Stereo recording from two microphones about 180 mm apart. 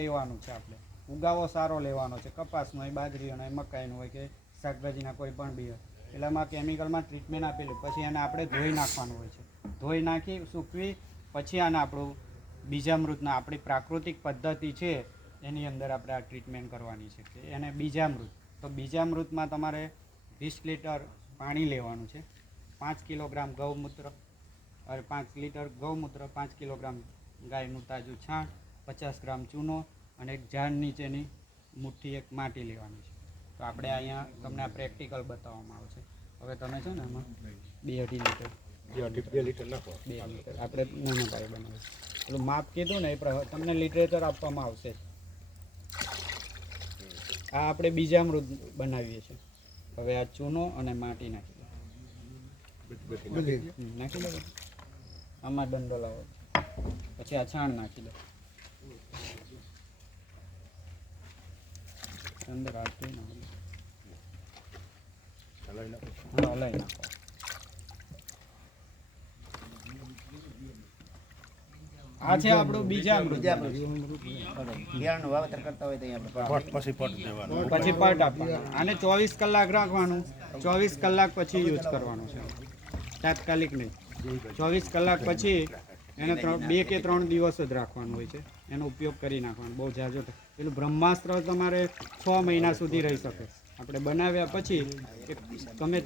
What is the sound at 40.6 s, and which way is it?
A man's voice, 35° left (ahead or behind).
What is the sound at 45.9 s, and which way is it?
Trickle, 20° right (ahead or behind).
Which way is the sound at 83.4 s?
45° left (ahead or behind).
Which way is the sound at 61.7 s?
15° right (ahead or behind).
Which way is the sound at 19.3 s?
5° left (ahead or behind).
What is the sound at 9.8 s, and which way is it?
Speech, 10° left (ahead or behind).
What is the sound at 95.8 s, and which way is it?
A man's voice, 40° left (ahead or behind).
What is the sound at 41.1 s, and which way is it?
Speech, 25° right (ahead or behind).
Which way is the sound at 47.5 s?
35° left (ahead or behind).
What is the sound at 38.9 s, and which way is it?
Speech, 5° left (ahead or behind).